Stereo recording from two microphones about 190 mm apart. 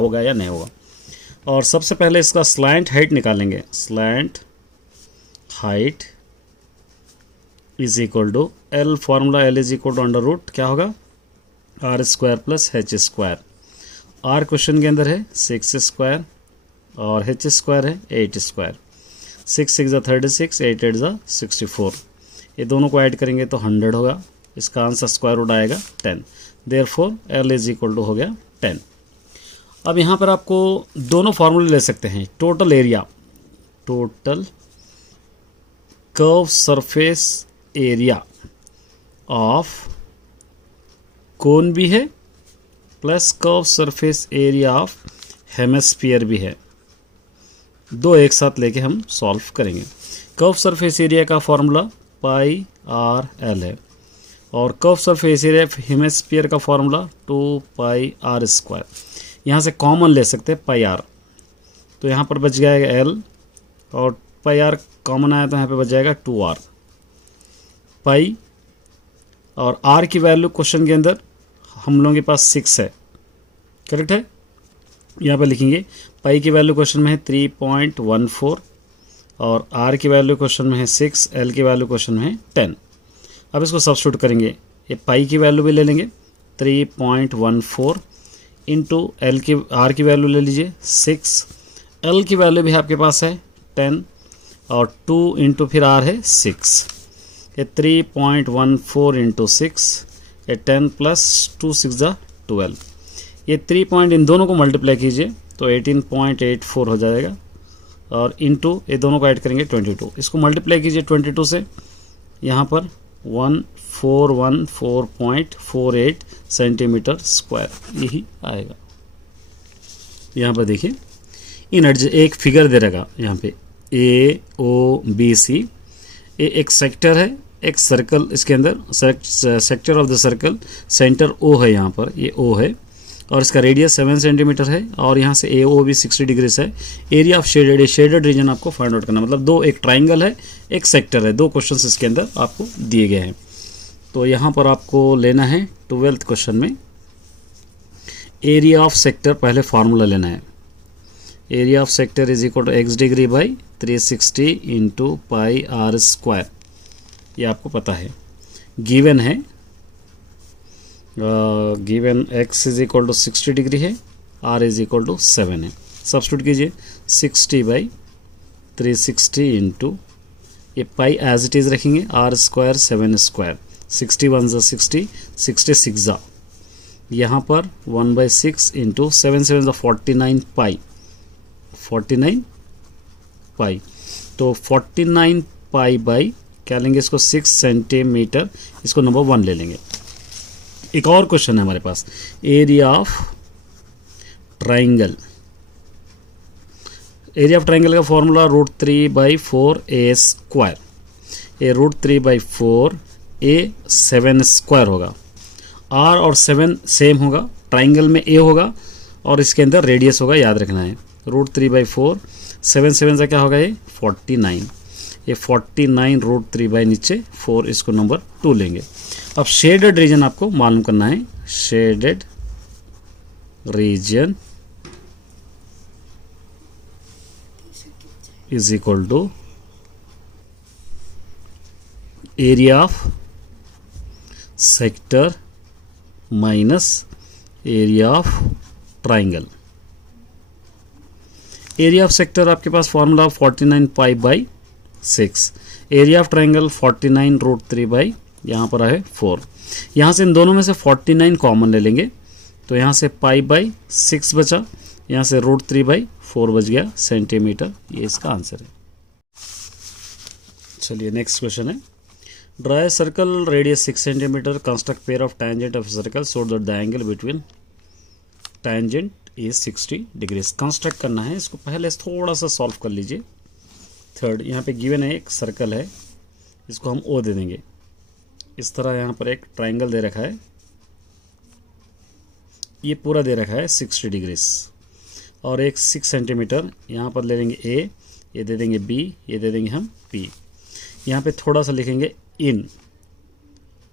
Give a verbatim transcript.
होगा या नहीं होगा। और सबसे पहले इसका स्लैंट हाइट निकालेंगे। Slant height is equal to L, formula L is equal to under root क्या होगा are square plus H square. Are question के अंदर है सिक्स स्क्वायर और एच स्क्वायर है एट स्क्वायर। सिक्स सिक्स ज़ा थर्टी सिक्स, एट एट ज़ा sixty four. ये दोनों को ऐड करेंगे तो हंड्रेड होगा। इसका आंसर स्क्वायर रूट आएगा ten. Therefore L is equal to हो गया टेन। अब यहाँ पर आपको दोनों फार्मूले ले सकते हैं। Total area, total curve surface area of cone भी है plus curve surface area of hemisphere भी है। दो एक साथ लेके हम सॉल्व करेंगे। कर्व सरफेस एरिया का फॉर्मूला पाई आर एल है और curve surface area of hemisphere का formula to pi are square. यहाँ से कॉमन ले सकते हैं पाई आर, तो यहाँ पर बच जाएगा एल और पाई आर कॉमन आया तो यहाँ पे बच जाएगा टू आर। पाई और आर की वैल्यू क्वेश्चन के अंदर हम लोगों के पास सिक्स है, करेक्ट है। यहाँ पे लिखेंगे पाई की वैल्यू क्वेश्चन में है थ्री पॉइंट वन फोर और आर की वैल्यू क्वेश्चन में है सिक्स, एल की वैल्यू क्वेश्चन में है टेन। अब इसको सब्स्टिट्यूट करेंगे। ये पाई की वैल्यू भी ले लेंगे three point one four into L की आर की वैल्यू ले लीजिए सिक्स, एल की वैल्यू भी आपके पास है टेन और टू इंटू फिर आर है सिक्स। ये three point one four into six, ये टेन प्लस टू सिक्स ज़ा ट्वेल्व। ये थ्री पॉइंट इन दोनों को मल्टीप्लाई कीजिए तो एटीन पॉइंट एट फोर हो जाएगा और इंटू ये दोनों को ऐड करेंगे ट्वेंटी टू। इसको मल्टीप्लाई कीजिए ट्वेंटी टू से, यहाँ पर one four one four point four eight centimetre square यही आएगा। यहाँ पर देखिए इन एक फिगर दे रहेगा यहाँ पे ए ओ बी सी। ए एक सेक्टर है, एक सर्कल, इसके अंदर sector of the circle centre O है, यहाँ पर ये ओ है और इसका रेडियस सेवन सेंटीमीटर है और यहाँ से ए ओ भी सिक्सटी डिग्रीज है। Area of shaded, shaded region आपको फाइंड आउट करना, मतलब दो, एक ट्राइंगल है एक सेक्टर है, दो क्वेश्चंस इसके अंदर आपको दिए गए हैं। तो यहाँ पर आपको लेना है ट्वेल्थ क्वेश्चन में एरिया ऑफ सेक्टर, पहले फार्मूला लेना है। Area of sector is equal to x degree by three sixty into pi are square, ये आपको पता है। गिवन है given x is equal to sixty degree है, are is equal to seven है। सब्स्टिट्यूट कीजिए sixty by three sixty into ये पाई as it is रखेंगे are square seven square, sixty one ज़ा सिक्सटी, सिक्सटी सिक्स ज़ा यहाँ पर one by six into seven seven ज़ा forty nine pi, forty nine pi. तो फोर्टी नाइन पाई बाई क्या लेंगे इसको सिक्स सेंटीमीटर, इसको नंबर वन ले लेंगे। एक और क्वेश्चन है हमारे पास, area of triangle. Area of triangle का formula root three by four A square. ये root three by four A seven square होगा। आर और सेवन सेम होगा, ट्राइंगल में ए होगा और इसके अंदर रेडियस होगा, याद रखना है। Root three by four, seven seven से क्या होगा ये फोर्टी नाइन, ये forty nine root three by नीचे फोर, इसको नंबर टू लेंगे। अब शेडेड रीजन आपको मालूम करना है। Shaded region is equal to area of sector minus area of triangle. Area of sector आपके पास formula forty nine pi by six, area of triangle forty nine root three by यहाँ पर है four. यहाँ से इन दोनों में से फोर्टी नाइन कॉमन ले लेंगे तो यहाँ से पाई बाई सिक्स बचा, यहाँ से रूट थ्री बाई फोर बच गया सेंटीमीटर, ये इसका आंसर है। चलिए नेक्स्ट क्वेश्चन है, draw a circle radius six centimetre, construct pair of tangent of circle so that the angle between tangent is sixty degrees. Construct करना है, इसको पहले थोड़ा सा सॉल्व कर लीजिए। थर्ड यहाँ पे गिवन है एक सर्कल है, इसको हम ओ दे देंगे। इस तरह यहाँ पर एक ट्राइंगल दे रखा है, ये पूरा दे रखा है सिक्सटी डिग्रीज और एक सिक्स सेंटीमीटर यहाँ पर ले लेंगे ए, ये दे देंगे बी, ये दे देंगे हम पी। यहाँ पे थोड़ा सा लिखेंगे इन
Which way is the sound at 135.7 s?
50° left (ahead or behind).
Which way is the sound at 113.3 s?
35° left (ahead or behind).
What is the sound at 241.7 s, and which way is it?
Speech, 45° left (ahead or behind).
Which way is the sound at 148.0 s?
50° left (ahead or behind).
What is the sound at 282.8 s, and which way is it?
Speech, 40° left (ahead or behind).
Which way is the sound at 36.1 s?
40° left (ahead or behind).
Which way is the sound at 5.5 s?
45° left (ahead or behind).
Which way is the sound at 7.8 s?
40° left (ahead or behind).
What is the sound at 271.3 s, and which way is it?
Speech, 40° left (ahead or behind).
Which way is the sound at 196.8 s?
45° left (ahead or behind).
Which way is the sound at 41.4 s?
40° left (ahead or behind).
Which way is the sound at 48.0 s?
40° left (ahead or behind).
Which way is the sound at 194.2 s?
45° left (ahead or behind).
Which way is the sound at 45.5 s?
40° left (ahead or behind).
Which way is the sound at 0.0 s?
35° left (ahead or behind).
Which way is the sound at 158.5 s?
45° left (ahead or behind).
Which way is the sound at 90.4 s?
40° left (ahead or behind).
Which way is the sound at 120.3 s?
45° left (ahead or behind).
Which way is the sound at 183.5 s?
45° left (ahead or behind).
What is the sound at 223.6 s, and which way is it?
Speech, 50° left (ahead or behind).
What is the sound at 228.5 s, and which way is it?
Speech, 45° left (ahead or behind).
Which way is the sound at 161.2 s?
45° left (ahead or behind).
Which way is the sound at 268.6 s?
40° left (ahead or behind).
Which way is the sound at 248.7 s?
45° left (ahead or behind).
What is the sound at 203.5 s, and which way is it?
Speech, 45° left (ahead or behind).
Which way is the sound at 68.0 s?
40° left (ahead or behind).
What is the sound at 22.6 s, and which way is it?
Speech, 40° left (ahead or behind).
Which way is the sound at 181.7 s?
45° left (ahead or behind).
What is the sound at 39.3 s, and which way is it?
Speech, 45° left (ahead or behind).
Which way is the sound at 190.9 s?
45° left (ahead or behind).